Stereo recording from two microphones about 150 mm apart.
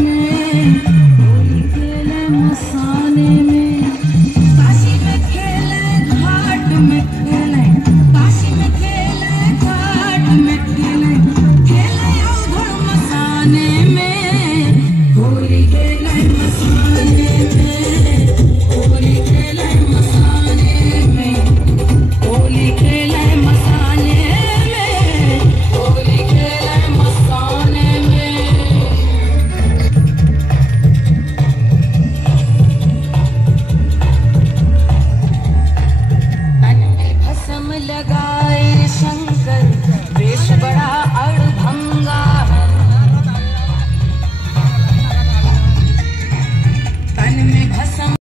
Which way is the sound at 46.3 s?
80° left.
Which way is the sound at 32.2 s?
10° left (ahead or behind).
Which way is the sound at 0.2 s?
55° left (ahead or behind).